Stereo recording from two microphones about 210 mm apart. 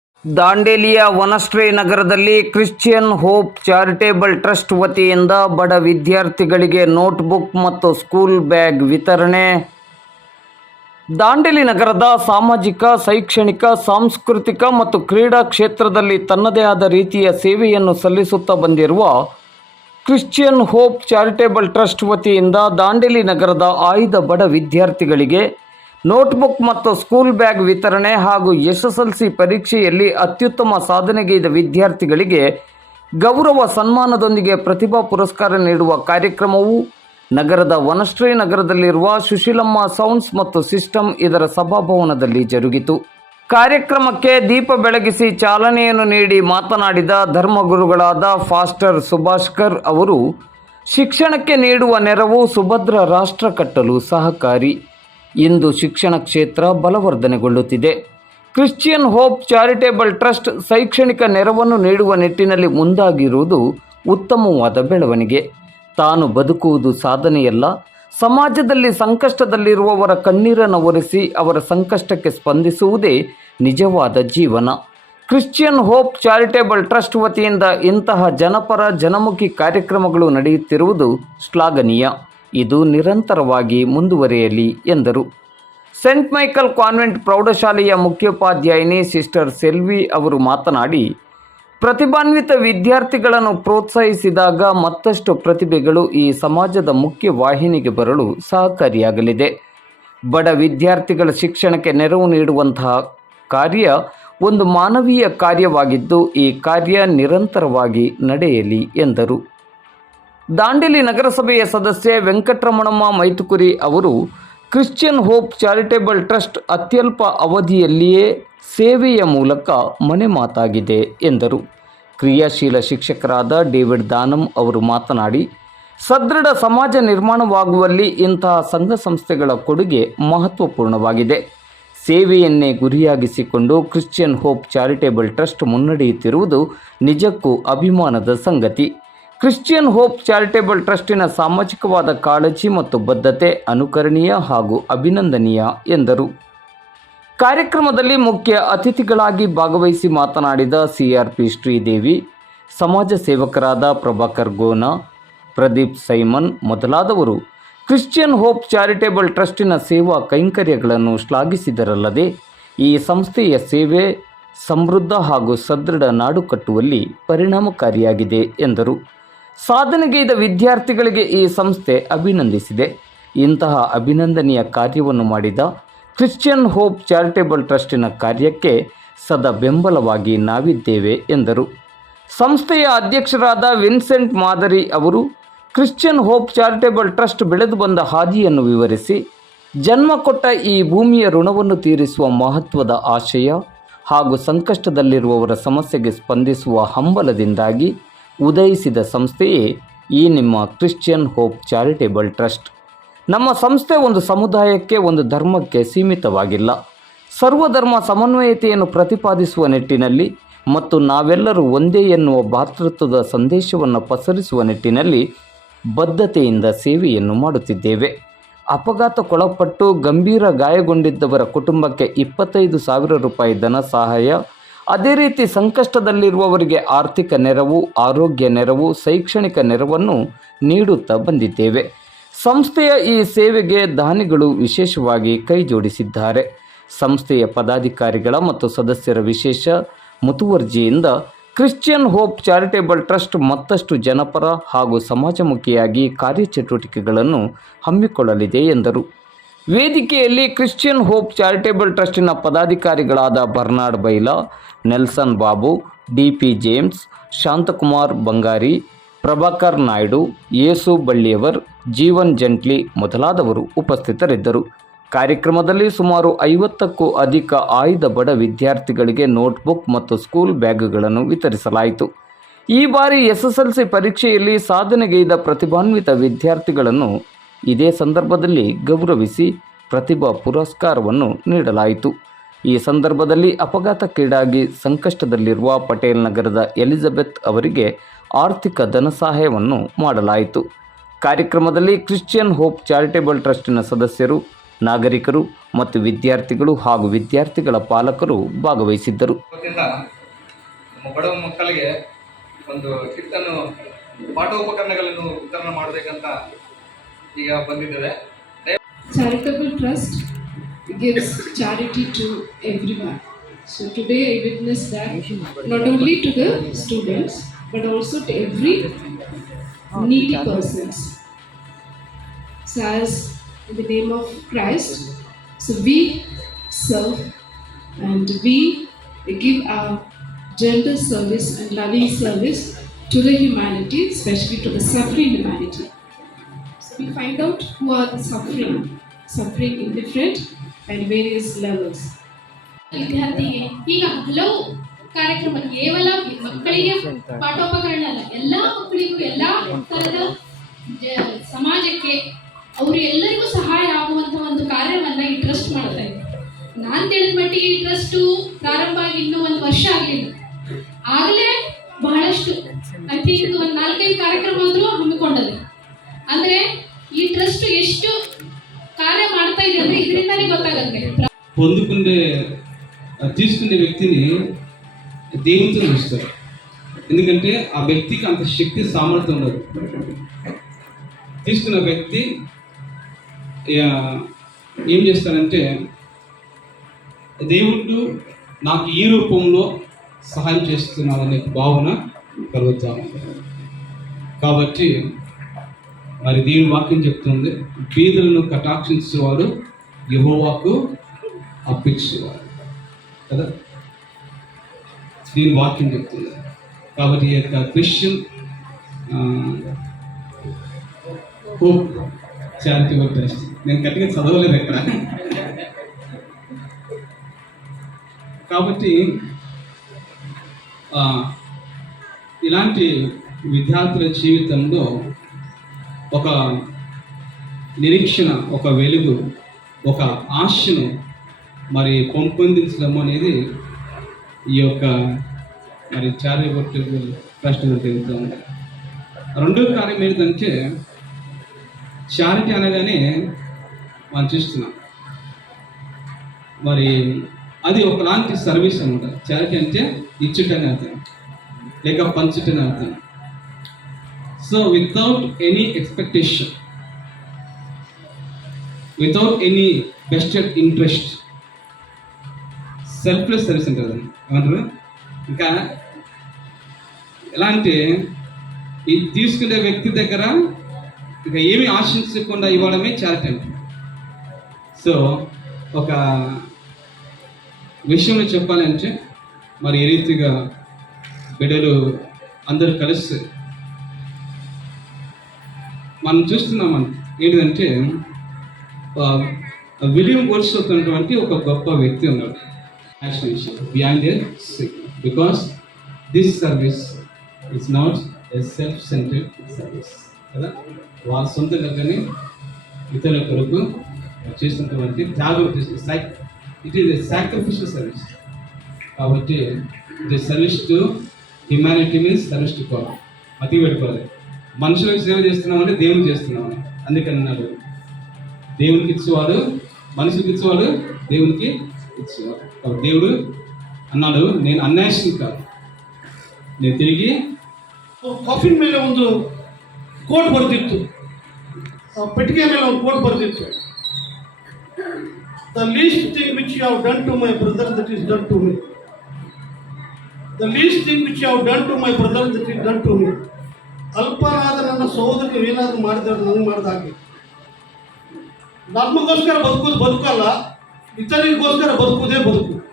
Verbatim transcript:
ದಾಂಡೇಲಿಯ ವನಸ್ಟ್ರೀ ನಗರದಲ್ಲಿ Christian hope charitable trust ವತಿಯಿಂದ ಬಡ ವಿದ್ಯಾರ್ಥಿಗಳಿಗೆ ನೋಟ್ಬುಕ್ ಮತ್ತು ಸ್ಕೂಲ್ ಬ್ಯಾಗ್ ವಿತರಣೆ. ದಾಂಡೇಲಿ ನಗರದ ಸಾಮಾಜಿಕ, ಶೈಕ್ಷಣಿಕ, ಸಾಂಸ್ಕೃತಿಕ ಮತ್ತು ಕ್ರೀಡಾ ಕ್ಷೇತ್ರದಲ್ಲಿ ತನ್ನದೇ ಆದ ರೀತಿಯ ಸೇವೆಯನ್ನು ಸಲ್ಲಿಸುತ್ತಾ ಬಂದಿರುವ ಕ್ರಿಶ್ಚಿಯನ್ ಹೋಪ್ ಚಾರಿಟೇಬಲ್ ಟ್ರಸ್ಟ್ ವತಿಯಿಂದ ದಾಂಡೇಲಿ ನಗರದ ಆಯ್ದ ಬಡ ವಿದ್ಯಾರ್ಥಿಗಳಿಗೆ ನೋಟ್ಬುಕ್ ಮತ್ತು ಸ್ಕೂಲ್ ಬ್ಯಾಗ್ ವಿತರಣೆ ಹಾಗೂ ಎಸ್ ಎಸ್ ಎಲ್ ಸಿ ಪರೀಕ್ಷೆಯಲ್ಲಿ ಅತ್ಯುತ್ತಮ ಸಾಧನೆಗೈದ ವಿದ್ಯಾರ್ಥಿಗಳಿಗೆ ಗೌರವ ಸನ್ಮಾನದೊಂದಿಗೆ ಪ್ರತಿಭಾ ಪುರಸ್ಕಾರ ನೀಡುವ ಕಾರ್ಯಕ್ರಮವು ನಗರದ ವನಸ್ಟ್ರೀ ನಗರದಲ್ಲಿರುವ ಸುಶೀಲಮ್ಮ ಸೌಂಡ್ಸ್ ಮತ್ತು ಸಿಸ್ಟಮ್ ಇದರ ಸಭಾಭವನದಲ್ಲಿ ಜರುಗಿತು. ಕಾರ್ಯಕ್ರಮಕ್ಕೆ ದೀಪ ಬೆಳಗಿಸಿ ಚಾಲನೆಯನ್ನು ನೀಡಿ ಮಾತನಾಡಿದ ಧರ್ಮಗುರುಗಳಾದ ಫಾಸ್ಟರ್ ಸುಭಾಷ್ಕರ್ ಅವರು, ಶಿಕ್ಷಣಕ್ಕೆ ನೀಡುವ ನೆರವು ಸುಭದ್ರ ರಾಷ್ಟ್ರ ಕಟ್ಟಲು ಸಹಕಾರಿ. ಇಂದು ಶಿಕ್ಷಣ ಕ್ಷೇತ್ರ ಬಲವರ್ಧನೆಗೊಳ್ಳುತ್ತಿದೆ. ಕ್ರಿಶ್ಚಿಯನ್ ಹೋಪ್ ಚಾರಿಟೇಬಲ್ ಟ್ರಸ್ಟ್ ಶೈಕ್ಷಣಿಕ ನೆರವನ್ನು ನೀಡುವ ನಿಟ್ಟಿನಲ್ಲಿ ಮುಂದಾಗಿರುವುದು ಉತ್ತಮವಾದ ಬೆಳವಣಿಗೆ. ತಾನು ಬದುಕುವುದು ಸಾಧನೆಯಲ್ಲ, ಸಮಾಜದಲ್ಲಿ ಸಂಕಷ್ಟದಲ್ಲಿರುವವರ ಕಣ್ಣೀರನ್ನು ಒರೆಸಿ ಅವರ ಸಂಕಷ್ಟಕ್ಕೆ ಸ್ಪಂದಿಸುವುದೇ ನಿಜವಾದ ಜೀವನ. ಕ್ರಿಶ್ಚಿಯನ್ ಹೋಪ್ ಚಾರಿಟೇಬಲ್ ಟ್ರಸ್ಟ್ ವತಿಯಿಂದ ಇಂತಹ ಜನಪರ ಜನಮುಖಿ ಕಾರ್ಯಕ್ರಮಗಳು ನಡೆಯುತ್ತಿರುವುದು ಶ್ಲಾಘನೀಯ. ಇದು ನಿರಂತರವಾಗಿ ಮುಂದುವರಿಯಲಿ ಎಂದರು. ಸೆಂಟ್ ಮೈಕಲ್ ಕಾನ್ವೆಂಟ್ ಪ್ರೌಢಶಾಲೆಯ ಮುಖ್ಯೋಪಾಧ್ಯಾಯಿನಿ ಸಿಸ್ಟರ್ ಸೆಲ್ವಿ ಅವರು ಮಾತನಾಡಿ, ಪ್ರತಿಭಾನ್ವಿತ ವಿದ್ಯಾರ್ಥಿಗಳನ್ನು ಪ್ರೋತ್ಸಾಹಿಸಿದಾಗ ಮತ್ತಷ್ಟು ಪ್ರತಿಭೆಗಳು ಈ ಸಮಾಜದ ಮುಖ್ಯ ವಾಹಿನಿಗೆ ಬರಲು ಸಹಕಾರಿಯಾಗಲಿದೆ. ಬಡ ವಿದ್ಯಾರ್ಥಿಗಳ ಶಿಕ್ಷಣಕ್ಕೆ ನೆರವು ನೀಡುವಂತಹ ಕಾರ್ಯ ಒಂದು ಮಾನವೀಯ ಕಾರ್ಯವಾಗಿದ್ದು ಈ ಕಾರ್ಯ ನಿರಂತರವಾಗಿ ನಡೆಯಲಿ ಎಂದರು. ದಾಂಡೇಲಿ ನಗರಸಭೆಯ ಸದಸ್ಯೆ ವೆಂಕಟರಮಣಮ್ಮ ಮೈತುಕುರಿ ಅವರು, ಕ್ರಿಶ್ಚಿಯನ್ ಹೋಪ್ ಚಾರಿಟೇಬಲ್ ಟ್ರಸ್ಟ್ ಅತ್ಯಲ್ಪ ಅವಧಿಯಲ್ಲಿಯೇ ಸೇವೆಯ ಮೂಲಕ ಮನೆ ಮಾತಾಗಿದೆ ಎಂದರು. ಕ್ರಿಯಾಶೀಲ ಶಿಕ್ಷಕರಾದ ಡೇವಿಡ್ ದಾನಮ್ ಅವರು ಮಾತನಾಡಿ, ಸದೃಢ ಸಮಾಜ ನಿರ್ಮಾಣವಾಗುವಲ್ಲಿ ಇಂತಹ ಸಂಘ ಸಂಸ್ಥೆಗಳ ಕೊಡುಗೆ ಮಹತ್ವಪೂರ್ಣವಾಗಿದೆ. ಸೇವೆಯನ್ನೇ ಗುರಿಯಾಗಿಸಿಕೊಂಡು ಕ್ರಿಶ್ಚಿಯನ್ ಹೋಪ್ ಚಾರಿಟೇಬಲ್ ಟ್ರಸ್ಟ್ ಮುನ್ನಡೆಯುತ್ತಿರುವುದು ನಿಜಕ್ಕೂ ಅಭಿಮಾನದ ಸಂಗತಿ. ಕ್ರಿಶ್ಚಿಯನ್ ಹೋಪ್ ಚಾರಿಟೇಬಲ್ ಟ್ರಸ್ಟಿನ ಸಾಮಾಜಿಕವಾದ ಕಾಳಜಿ ಮತ್ತು ಬದ್ಧತೆ ಅನುಕರಣೀಯ ಹಾಗೂ ಅಭಿನಂದನೀಯ ಎಂದರು. ಕಾರ್ಯಕ್ರಮದಲ್ಲಿ ಮುಖ್ಯ ಅತಿಥಿಗಳಾಗಿ ಭಾಗವಹಿಸಿ ಮಾತನಾಡಿದ ಸಿಆರ್ಪಿ ಶ್ರೀದೇವಿ, ಸಮಾಜ ಸೇವಕರಾದ ಪ್ರಭಾಕರ್ ಗೋನ, ಪ್ರದೀಪ್ ಸೈಮನ್ ಮೊದಲಾದವರು ಕ್ರಿಶ್ಚಿಯನ್ ಹೋಪ್ ಚಾರಿಟೇಬಲ್ ಟ್ರಸ್ಟಿನ ಸೇವಾ ಕೈಂಕರ್ಯಗಳನ್ನು ಶ್ಲಾಘಿಸಿದರಲ್ಲದೆ ಈ ಸಂಸ್ಥೆಯ ಸೇವೆ ಸಮೃದ್ಧ ಹಾಗೂ ಸದೃಢ ನಾಡು ಕಟ್ಟುವಲ್ಲಿ ಪರಿಣಾಮಕಾರಿಯಾಗಿದೆ ಎಂದರು. ಸಾಧನೆಗೈದ ವಿದ್ಯಾರ್ಥಿಗಳಿಗೆ ಈ ಸಂಸ್ಥೆ ಅಭಿನಂದಿಸಿದೆ. ಇಂತಹ ಅಭಿನಂದನೀಯ ಕಾರ್ಯವನ್ನು ಮಾಡಿದ ಕ್ರಿಶ್ಚಿಯನ್ ಹೋಪ್ ಚಾರಿಟೇಬಲ್ ಟ್ರಸ್ಟಿನ ಕಾರ್ಯಕ್ಕೆ ಸದಾ ಬೆಂಬಲವಾಗಿ ನಾವಿದ್ದೇವೆ ಎಂದರು. ಸಂಸ್ಥೆಯ ಅಧ್ಯಕ್ಷರಾದ ವಿನ್ಸೆಂಟ್ ಮಾದರಿ ಅವರು ಕ್ರಿಶ್ಚಿಯನ್ ಹೋಪ್ ಚಾರಿಟೇಬಲ್ ಟ್ರಸ್ಟ್ ಬೆಳೆದು ಬಂದ ಹಾದಿಯನ್ನು ವಿವರಿಸಿ, ಜನ್ಮ ಕೊಟ್ಟ ಈ ಭೂಮಿಯ ಋಣವನ್ನು ತೀರಿಸುವ ಮಹತ್ವದ ಆಶಯ ಹಾಗೂ ಸಂಕಷ್ಟದಲ್ಲಿರುವವರ ಸಮಸ್ಯೆಗೆ ಸ್ಪಂದಿಸುವ ಹಂಬಲದಿಂದಾಗಿ ಉದಯಿಸಿದ ಸಂಸ್ಥೆಯೇ ಈ ನಿಮ್ಮ ಕ್ರಿಶ್ಚಿಯನ್ ಹೋಪ್ ಚಾರಿಟೇಬಲ್ ಟ್ರಸ್ಟ್. ನಮ್ಮ ಸಂಸ್ಥೆ ಒಂದು ಸಮುದಾಯಕ್ಕೆ, ಒಂದು ಧರ್ಮಕ್ಕೆ ಸೀಮಿತವಾಗಿಲ್ಲ. ಸರ್ವಧರ್ಮ ಸಮನ್ವಯತೆಯನ್ನು ಪ್ರತಿಪಾದಿಸುವ ನಿಟ್ಟಿನಲ್ಲಿ ಮತ್ತು ನಾವೆಲ್ಲರೂ ಒಂದೇ ಎನ್ನುವ ಭಾತೃತ್ವದ ಸಂದೇಶವನ್ನು ಪಸರಿಸುವ ನಿಟ್ಟಿನಲ್ಲಿ ಬದ್ಧತೆಯಿಂದ ಸೇವೆಯನ್ನು ಮಾಡುತ್ತಿದ್ದೇವೆ. ಅಪಘಾತಕ್ಕೊಳಪಟ್ಟು ಗಂಭೀರ ಗಾಯಗೊಂಡಿದ್ದವರ ಕುಟುಂಬಕ್ಕೆ ಇಪ್ಪತ್ತೈದು ಸಾವಿರ ರೂಪಾಯಿ ಧನ ಸಹಾಯ, ಅದೇ ರೀತಿ ಸಂಕಷ್ಟದಲ್ಲಿರುವವರಿಗೆ ಆರ್ಥಿಕ ನೆರವು, ಆರೋಗ್ಯ ನೆರವು, ಶೈಕ್ಷಣಿಕ ನೆರವನ್ನು ನೀಡುತ್ತಾ ಬಂದಿದ್ದೇವೆ. ಸಂಸ್ಥೆಯ ಈ ಸೇವೆಗೆ ದಾನಿಗಳು ವಿಶೇಷವಾಗಿ ಕೈಜೋಡಿಸಿದ್ದಾರೆ. ಸಂಸ್ಥೆಯ ಪದಾಧಿಕಾರಿಗಳ ಮತ್ತು ಸದಸ್ಯರ ವಿಶೇಷ ಮುತುವರ್ಜಿಯಿಂದ ಕ್ರಿಶ್ಚಿಯನ್ ಹೋಪ್ ಚಾರಿಟೇಬಲ್ ಟ್ರಸ್ಟ್ ಮತ್ತಷ್ಟು ಜನಪರ ಹಾಗೂ ಸಮಾಜಮುಖಿಯಾಗಿ ಕಾರ್ಯಚಟುವಟಿಕೆಗಳನ್ನು ಹಮ್ಮಿಕೊಳ್ಳಲಿದೆ ಎಂದರು. ವೇದಿಕೆಯಲ್ಲಿ Christian hope charitable ಟ್ರಸ್ಟಿನ ಪದಾಧಿಕಾರಿಗಳಾದ Bernard bylaw, Nelson Babu, D P James, Shanthakumar ಬಂಗಾರಿ, ಪ್ರಭಾಕರ್ ನಾಯ್ಡು, ಯೇಸು ಬಳ್ಳಿಯವರ್, ಜೀವನ್ ಜಂಟ್ಲಿ ಮೊದಲಾದವರು ಉಪಸ್ಥಿತರಿದ್ದರು. ಕಾರ್ಯಕ್ರಮದಲ್ಲಿ ಸುಮಾರು ಐವತ್ತಕ್ಕೂ ಅಧಿಕ ಆಯ್ದ ಬಡ ವಿದ್ಯಾರ್ಥಿಗಳಿಗೆ ನೋಟ್ಬುಕ್ ಮತ್ತು ಸ್ಕೂಲ್ ಬ್ಯಾಗ್ಗಳನ್ನು ವಿತರಿಸಲಾಯಿತು. ಈ ಬಾರಿ ಎಸ್ ಎಸ್ ಎಲ್ ಸಿ ಪರೀಕ್ಷೆಯಲ್ಲಿ ಸಾಧನೆಗೈದ ಪ್ರತಿಭಾನ್ವಿತ ವಿದ್ಯಾರ್ಥಿಗಳನ್ನು ಇದೇ ಸಂದರ್ಭದಲ್ಲಿ ಗೌರವಿಸಿ ಪ್ರತಿಭಾ ಪುರಸ್ಕಾರವನ್ನು ನೀಡಲಾಯಿತು. ಈ ಸಂದರ್ಭದಲ್ಲಿ ಅಪಘಾತಕ್ಕೀಡಾಗಿ ಸಂಕಷ್ಟದಲ್ಲಿರುವ ಪಟೇಲ್ ನಗರದ ಎಲಿಜಬೆತ್ ಅವರಿಗೆ ಆರ್ಥಿಕ ಧನಸಹಾಯವನ್ನು ಮಾಡಲಾಯಿತು. ಕಾರ್ಯಕ್ರಮದಲ್ಲಿ ಕ್ರಿಶ್ಚಿಯನ್ ಹೋಪ್ ಚಾರಿಟೇಬಲ್ ಟ್ರಸ್ಟಿನ ಸದಸ್ಯರು, ನಾಗರಿಕರು ಮತ್ತು ವಿದ್ಯಾರ್ಥಿಗಳು ಹಾಗೂ ವಿದ್ಯಾರ್ಥಿಗಳ ಪಾಲಕರು ಭಾಗವಹಿಸಿದ್ದರು. ನಮ್ಮ ಬಡವ ಮಕ್ಕಳಿಗೆ ಒಂದು ಕಿಟ್ಟನ್ನು ಪಾಠೋಪಕರಣಗಳನ್ನು ವಿತರಣೆ ಮಾಡಬೇಕಂತ ಈಗ ಬಂದಿದ್ದೇವೆ. Charitable Trust gives charity to everyone. So today I witnessed that not only to the students but also to every needy persons. So as in the name of Christ, so we serve and we give our gentle service and loving service to the humanity, especially to the suffering humanity. So we find out who are the suffering, suffering in different and various levels. ವಿದ್ಯಾರ್ಥಿಗೆ ಈಗ ಹಲವು ಕಾರ್ಯಕ್ರಮ ಕೇವಲ ಮಕ್ಕಳಿಗೆ ಪಾಠೋಪಕರಣ ಅಲ್ಲ, ಎಲ್ಲ ಮಕ್ಕಳಿಗೂ ಎಲ್ಲ ತರದ ಸಮಾಜಕ್ಕೆ ಅವರು ಎಲ್ಲರಿಗೂ ಸಹಾಯ ಆಗುವಂತ ಒಂದು ಕಾರ್ಯವನ್ನ ಈ ಟ್ರಸ್ಟ್ ಮಾಡ್ತಾ ಇದೆ. ನಾನು ತಿಳಿದ ಮಟ್ಟಿಗೆ ಈ ಟ್ರಸ್ಟ್ ಪ್ರಾರಂಭ ಆಗಿ ಇನ್ನೂ ಒಂದು ವರ್ಷ ಆಗಲಿಲ್ಲ, ಆಗಲೇ ಬಹಳಷ್ಟು ಐ ಥಿಂಕ್ ಒಂದು ನಾಲ್ಕೈದು ಕಾರ್ಯಕ್ರಮ ಅಂದ್ರೂ ಹಮ್ಮಿಕೊಂಡದೆ. ಅಂದ್ರೆ ಈ ಟ್ರಸ್ಟ್ ಎಷ್ಟು కార్య ಮಾಡ್ತಾ ಇದೆ ಅಂದ್ರೆ ಇದರಿಂದಾನೇ ಗೊತ್ತಾಗುತ್ತೆ. పొందుకునే తీసుకునే వ్యక్తిని దేవునితో చూస్తారు, ఎందుకంటే ఆ వ్యక్తికి అంత శక్తి సామర్థ్యం ఉండదు. తీసుకున్న వ్యక్తి ఏం చేస్తారంటే దేవుడు నాకు ఈ రూపంలో సహాయం చేస్తున్నాడనే భావన కలుగుతాము. కాబట్టి మరి దేవుని వాక్యం చెప్తుంది, బీదలను కటాక్షించేవాడు యెహోవాకు అప్పించేవాడు కదా, దీని వాక్యం చెప్తుంది. కాబట్టి ఈ యొక్క క్రిస్టియన్ హోప్ చారిటబుల్ ట్రస్ట్, నేను గట్టిగా చదవలేదు ఎక్కడ, కాబట్టి ఇలాంటి విద్యార్థుల జీవితంలో ఒక నిరీక్షణ, ఒక వెలుగు, ఒక ఆశను మరి పెంపొందించడం అనేది ఈ యొక్క మరి చారిటబుల్ ట్రస్ట్ జరుగుతూ ఉంది. రెండో కార్యం ఏంటంటే చారిటీ అనగానే మనం చూస్తున్నాం, మరి అది ఒకలాంటి సర్వీస్ అనమాట. చారిటీ అంటే ఇచ్చుటని అర్థం, లేక పంచుటని అర్థం. So without any expectation, without any బెస్టెడ్ interest, selfless service ఉంటుంది ఏమంటారు. ఇంకా ఎలా అంటే ఈ తీసుకునే వ్యక్తి దగ్గర ఇంకా ఏమీ ఆశించకుండా ఇవ్వడమే చారిటీ అంటే. సో ఒక విషయంలో చెప్పాలంటే మరి ఏ రీతిగా బిడ్డలు అందరూ కలిసి మనం చూస్తున్నాం ఏంటంటే విలియం వర్డ్స్ అన్నటువంటి ఒక గొప్ప వ్యక్తి ఉన్నాడు. Beyond because this service it's not a self centred service కదా, వాళ్ళ సొంతంగా కానీ ఇతరుల కొరకు చేసినటువంటి త్యాగం చేసే it is a sacrificial service. కాబట్టి the service to humanity means service to God. అతి పెట్టుకోవాలి, మనుషులకు సేవ చేస్తున్నామంటే దేవునికి చేస్తున్నామని. అందుకని అన్నాడు, దేవునికి ఇచ్చేవాడు మనుషులకు ఇచ్చేవాడు దేవునికి ఇచ్చేవాడు. దేవుడు అన్నాడు, నేను అన్యాయం కాదు, నేను ತಿರುಗಿ ಕಾಫಿನ್ ಮೇಲೆ ಒಂದು ಕೋಟ್ ಬರೆದಿತ್ತು, ಪೆಟ್ಟಿಗೆ ಮೇಲೆ ಒಂದು coat ಬರೆದಿತ್ತು, the least thing which you have done to my brother that is done to me, the least thing which you have done to my brother that is done to me. ಅಲ್ಪನಾದ ನನ್ನ ಸಹೋದರನಿಗೆ ಏನಾದರೂ ಮಾಡಿದ್ರೆ ನನಗೆ ಮಾಡಿದ ಹಾಗೆ. ನಮಗೋಸ್ಕರ ಬದುಕೋದು ಬದುಕಲ್ಲ, ಇತರಿಗೋಸ್ಕರ ಬದುಕುವುದೇ ಬದುಕು.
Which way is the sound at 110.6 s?
10° right (ahead or behind).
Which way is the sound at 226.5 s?
20° right (ahead or behind).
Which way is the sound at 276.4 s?
15° right (ahead or behind).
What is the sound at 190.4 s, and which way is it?
Speech, 15° right (ahead or behind).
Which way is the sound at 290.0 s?
15° right (ahead or behind).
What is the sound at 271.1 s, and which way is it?
Speech, 25° right (ahead or behind).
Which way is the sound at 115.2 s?
20° right (ahead or behind).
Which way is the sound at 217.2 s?
30° right (ahead or behind).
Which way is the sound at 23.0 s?
5° right (ahead or behind).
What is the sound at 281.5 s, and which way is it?
Speech, 15° right (ahead or behind).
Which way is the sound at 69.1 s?
10° right (ahead or behind).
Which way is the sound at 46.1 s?
10° right (ahead or behind).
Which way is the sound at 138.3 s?
10° right (ahead or behind).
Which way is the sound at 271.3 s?
15° right (ahead or behind).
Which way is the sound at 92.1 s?
10° right (ahead or behind).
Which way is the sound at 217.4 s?
15° right (ahead or behind).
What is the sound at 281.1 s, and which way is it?
Speech, 35° right (ahead or behind).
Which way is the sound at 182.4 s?
15° right (ahead or behind).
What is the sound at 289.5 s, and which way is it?
Speech, 30° right (ahead or behind).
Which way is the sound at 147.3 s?
10° right (ahead or behind).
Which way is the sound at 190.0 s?
25° right (ahead or behind).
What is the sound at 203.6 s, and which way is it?
Speech, 15° right (ahead or behind).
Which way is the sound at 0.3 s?
10° right (ahead or behind).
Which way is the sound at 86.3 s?
10° right (ahead or behind).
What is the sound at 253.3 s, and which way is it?
Speech, 20° right (ahead or behind).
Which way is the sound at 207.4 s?
15° right (ahead or behind).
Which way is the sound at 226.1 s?
35° right (ahead or behind).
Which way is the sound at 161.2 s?
15° right (ahead or behind).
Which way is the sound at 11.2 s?
5° right (ahead or behind).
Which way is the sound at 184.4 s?
10° right (ahead or behind).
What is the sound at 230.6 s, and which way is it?
Speech, 20° right (ahead or behind).